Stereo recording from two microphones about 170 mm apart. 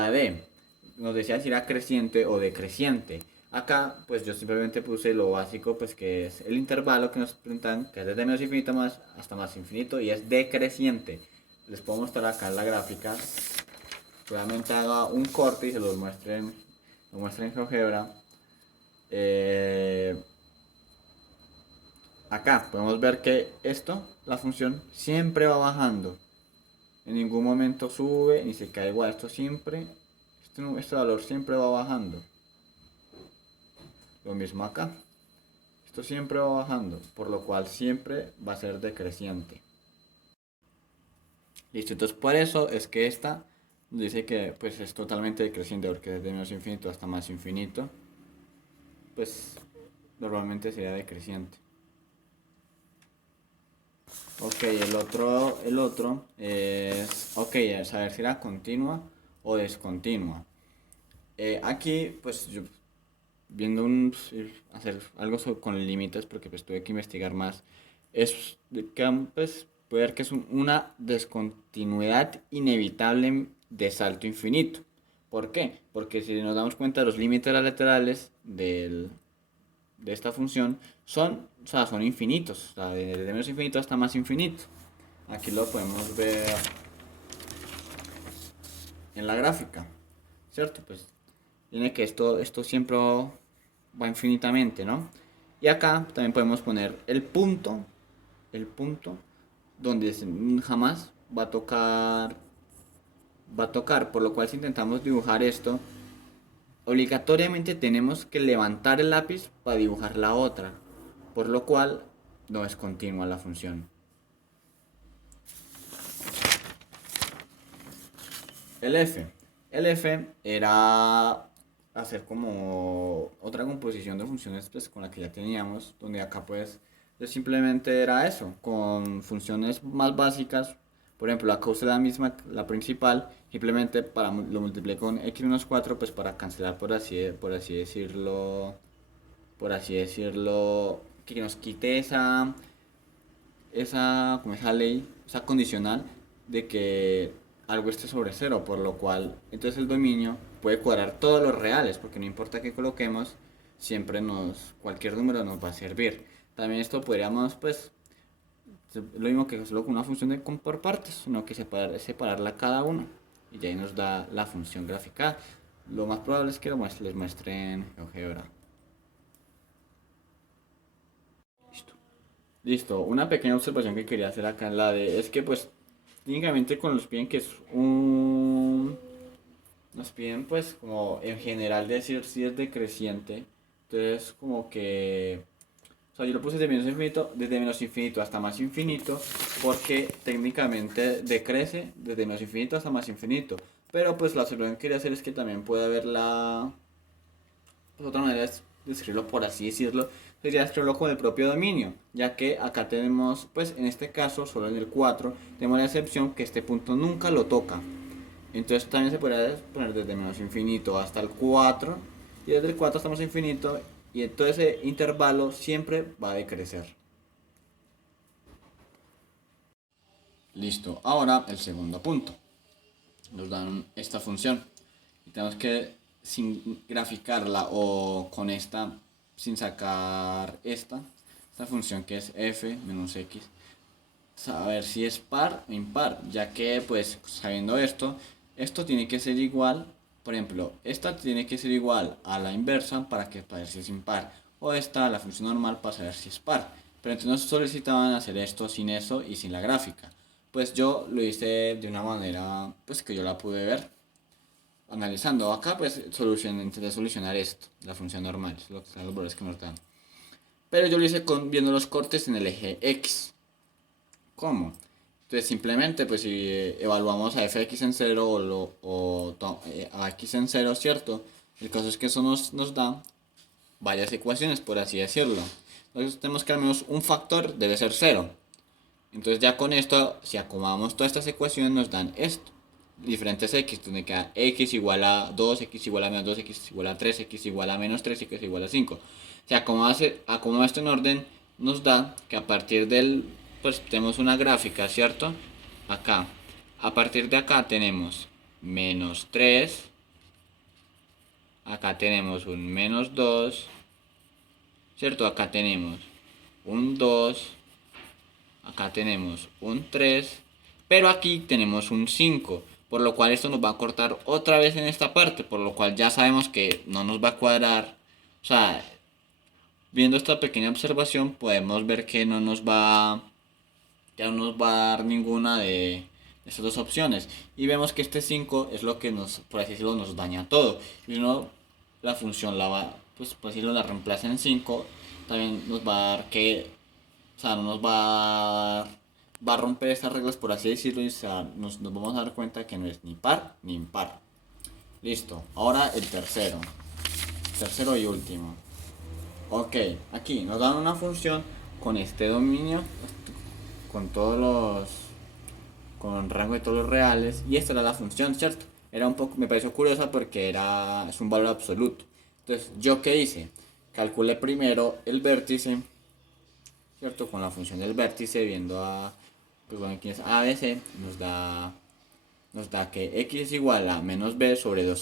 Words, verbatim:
D. Nos decía si era creciente o decreciente. Acá pues yo simplemente puse lo básico, pues que es el intervalo que nos preguntan, que es desde menos infinito más hasta más infinito, y es decreciente. Les puedo mostrar acá en la gráfica. Probablemente haga un corte y se los muestren, lo muestren en GeoGebra. Eh, acá podemos ver que esto, la función siempre va bajando. En ningún momento sube ni se cae igual. Esto siempre, este, este valor siempre va bajando. Lo mismo acá, esto siempre va bajando, por lo cual siempre va a ser decreciente. Listo, entonces por eso es que esta nos dice que pues es totalmente decreciente, porque desde menos infinito hasta más infinito, pues normalmente sería decreciente. Ok, el otro, el otro es, ok, saber si era continua o descontinua. Eh, aquí pues yo... viendo un, hacer algo con límites, porque pues tuve que investigar más, es que pues, puede ver que es un, una descontinuidad inevitable de salto infinito. ¿Por qué? Porque si nos damos cuenta, los límites laterales del, de esta función son, o sea, son infinitos, o sea, desde menos infinito hasta más infinito. Aquí lo podemos ver en la gráfica, ¿cierto? Pues tiene que esto, esto siempre va infinitamente, ¿no? Y acá también podemos poner el punto, el punto donde jamás va a tocar, va a tocar, por lo cual si intentamos dibujar esto, obligatoriamente tenemos que levantar el lápiz para dibujar la otra, por lo cual no es continua la función. El F, el F era hacer como otra composición de funciones pues, con la que ya teníamos, donde acá pues simplemente era eso, con funciones más básicas. Por ejemplo, acá usé la misma, la principal, simplemente para, lo multipliqué con x menos cuatro, pues para cancelar, por así, por así decirlo, por así decirlo, que nos quite esa, esa, como esa ley, esa condicional de que algo esté sobre cero, por lo cual entonces el dominio puede cuadrar todos los reales, porque no importa que coloquemos, siempre nos, cualquier número nos va a servir. También esto podríamos, pues, lo mismo que solo con una función de por partes, sino que separar, separarla cada uno, y ya ahí nos da la función gráfica. Lo más probable es que lo muestre, les muestre en GeoGebra. Listo. Listo, una pequeña observación que quería hacer acá en la de, es que pues, técnicamente con los piden que es un... Nos piden pues como en general decir si es decreciente. Entonces como que... O sea, yo lo puse desde menos infinito, desde menos infinito hasta más infinito, porque técnicamente decrece desde menos infinito hasta más infinito. Pero pues la observación que quería hacer es que también puede haber la... Otra manera es describirlo, por así decirlo, sería describirlo con el propio dominio, ya que acá tenemos, pues en este caso, solo en el cuatro, tenemos la excepción que este punto nunca lo toca. Entonces también se podría poner desde menos infinito hasta el cuatro, y desde el cuatro hasta menos infinito, y en todo ese intervalo siempre va a decrecer. Listo, ahora el segundo punto. Nos dan esta función y tenemos que, sin graficarla o con esta, sin sacar esta, esta función que es f menos x, saber si es par o impar, ya que pues sabiendo esto, esto tiene que ser igual, por ejemplo, esta tiene que ser igual a la inversa para que para ver si es impar, o esta a la función normal para saber si es par. Pero entonces nos solicitaban hacer esto sin eso y sin la gráfica. Pues yo lo hice de una manera pues que yo la pude ver analizando. Acá pues solucioné, intenté solucionar esto, la función normal, es lo que son los valores que nos dan. Pero yo lo hice con, viendo los cortes en el eje X. ¿Cómo? Entonces simplemente pues si evaluamos a fx en cero o, lo, o a x en cero, ¿cierto? El caso es que eso nos, nos da varias ecuaciones, por así decirlo. Entonces tenemos que al menos un factor debe ser cero. Entonces ya con esto, si acomodamos todas estas ecuaciones, nos dan esto. Diferentes x, donde queda x igual a dos, x igual a menos dos, x igual a tres, x igual a menos tres, x igual a cinco. Si acomodamos acomoda esto en orden, nos da que a partir del, pues tenemos una gráfica, ¿cierto? Acá, a partir de acá tenemos menos tres, acá tenemos un menos dos, ¿cierto? Acá tenemos un dos, acá tenemos un tres, pero aquí tenemos un cinco, por lo cual esto nos va a cortar otra vez en esta parte, por lo cual ya sabemos que no nos va a cuadrar. O sea, viendo esta pequeña observación podemos ver que no nos va, ya no nos va a dar ninguna de estas dos opciones, y vemos que este cinco es lo que nos, por así decirlo, nos daña todo. Si uno la función la va, pues por así decirlo, la reemplaza en cinco, también nos va a dar que, o sea, no nos va a, va a romper estas reglas, por así decirlo, y o sea, nos, nos vamos a dar cuenta que no es ni par ni impar. Listo, ahora el tercero, tercero y último. Ok, aquí nos dan una función con este dominio, con todos los, con rango de todos los reales, y esta era la función, ¿cierto? Era un poco, me pareció curiosa porque era, es un valor absoluto. Entonces, ¿yo qué hice? Calculé primero el vértice, ¿cierto? Con la función del vértice, viendo a, pues bueno, aquí es A B C, nos da, nos da que x es igual a menos b sobre dos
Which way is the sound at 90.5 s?
60° right (ahead or behind).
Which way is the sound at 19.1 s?
55° right (ahead or behind).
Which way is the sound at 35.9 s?
55° right (ahead or behind).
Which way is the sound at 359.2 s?
45° right (ahead or behind).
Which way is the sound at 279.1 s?
45° right (ahead or behind).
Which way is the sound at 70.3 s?
45° right (ahead or behind).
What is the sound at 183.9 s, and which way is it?
Speech, 55° right (ahead or behind).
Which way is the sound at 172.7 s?
50° right (ahead or behind).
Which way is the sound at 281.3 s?
50° right (ahead or behind).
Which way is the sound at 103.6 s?
60° right (ahead or behind).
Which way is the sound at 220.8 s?
50° right (ahead or behind).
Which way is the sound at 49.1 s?
65° right (ahead or behind).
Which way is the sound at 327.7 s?
45° right (ahead or behind).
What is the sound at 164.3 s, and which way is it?
Speech, 65° right (ahead or behind).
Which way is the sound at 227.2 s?
40° right (ahead or behind).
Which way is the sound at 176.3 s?
55° right (ahead or behind).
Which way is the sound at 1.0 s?
60° right (ahead or behind).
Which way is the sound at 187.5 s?
65° right (ahead or behind).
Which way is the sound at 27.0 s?
55° right (ahead or behind).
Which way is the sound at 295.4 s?
45° right (ahead or behind).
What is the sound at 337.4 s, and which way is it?
Speech, 50° right (ahead or behind).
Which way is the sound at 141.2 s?
65° right (ahead or behind).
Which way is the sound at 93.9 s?
65° right (ahead or behind).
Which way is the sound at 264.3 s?
50° right (ahead or behind).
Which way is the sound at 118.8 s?
60° right (ahead or behind).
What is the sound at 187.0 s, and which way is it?
Speech, 40° right (ahead or behind).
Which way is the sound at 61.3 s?
65° right (ahead or behind).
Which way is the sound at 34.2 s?
55° right (ahead or behind).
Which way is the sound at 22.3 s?
55° right (ahead or behind).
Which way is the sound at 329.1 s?
20° right (ahead or behind).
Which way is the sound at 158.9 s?
65° right (ahead or behind).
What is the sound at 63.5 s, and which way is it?
Speech, 55° right (ahead or behind).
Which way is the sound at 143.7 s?
65° right (ahead or behind).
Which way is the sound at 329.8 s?
50° right (ahead or behind).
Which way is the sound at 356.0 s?
40° right (ahead or behind).